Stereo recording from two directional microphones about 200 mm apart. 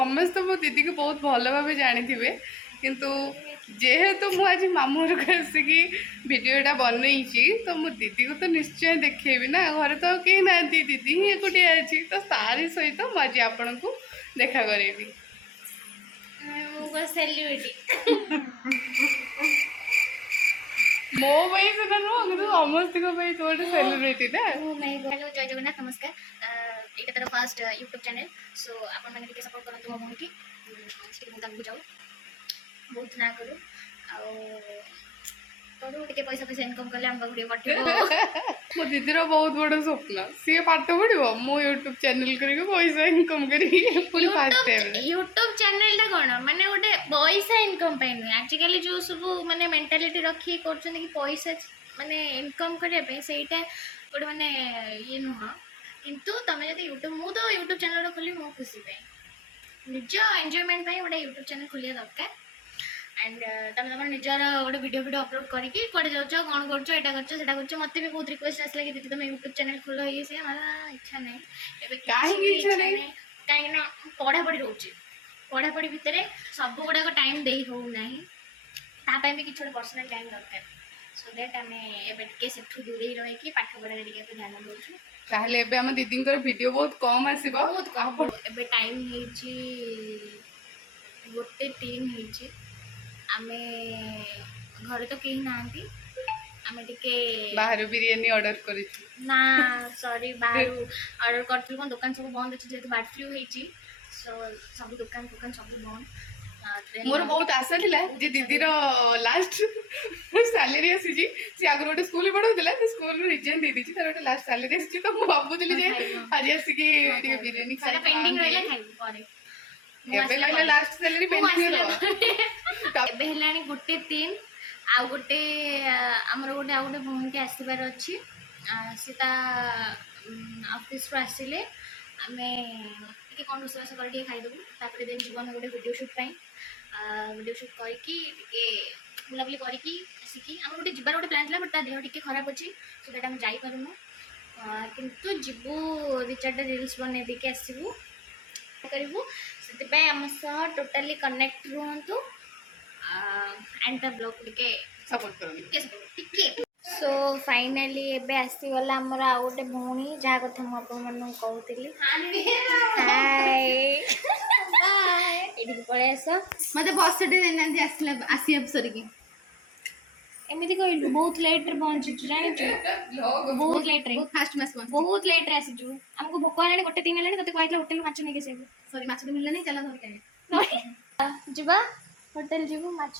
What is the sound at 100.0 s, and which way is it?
A woman's voice, centre (ahead or behind).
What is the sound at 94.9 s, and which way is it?
Speech, 20° right (ahead or behind).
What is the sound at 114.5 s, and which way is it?
A woman's voice, 5° left (ahead or behind).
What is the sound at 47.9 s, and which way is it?
A woman's voice, 25° right (ahead or behind).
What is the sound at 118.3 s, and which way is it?
Speech, 25° right (ahead or behind).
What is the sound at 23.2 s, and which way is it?
Speech, 5° right (ahead or behind).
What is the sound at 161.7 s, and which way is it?
A woman's voice, 10° right (ahead or behind).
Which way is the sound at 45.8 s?
25° right (ahead or behind).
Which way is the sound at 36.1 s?
25° right (ahead or behind).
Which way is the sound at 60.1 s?
25° right (ahead or behind).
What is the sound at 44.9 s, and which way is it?
A woman's voice, 25° right (ahead or behind).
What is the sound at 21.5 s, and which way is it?
A woman's voice, 5° right (ahead or behind).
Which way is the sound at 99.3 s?
20° right (ahead or behind).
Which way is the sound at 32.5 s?
25° right (ahead or behind).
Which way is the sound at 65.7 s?
25° right (ahead or behind).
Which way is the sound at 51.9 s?
25° right (ahead or behind).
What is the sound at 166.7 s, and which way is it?
A woman's voice, 10° right (ahead or behind).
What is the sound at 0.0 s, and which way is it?
A woman's voice, 5° left (ahead or behind).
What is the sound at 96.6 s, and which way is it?
Speech, 25° right (ahead or behind).